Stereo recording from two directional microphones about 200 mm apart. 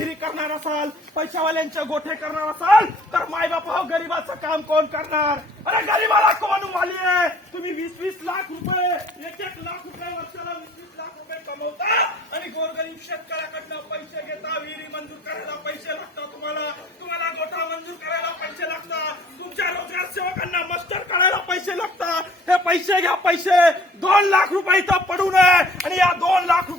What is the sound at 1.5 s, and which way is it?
Speech, 20° right (ahead or behind).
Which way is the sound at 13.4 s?
60° left (ahead or behind).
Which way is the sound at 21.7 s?
5° left (ahead or behind).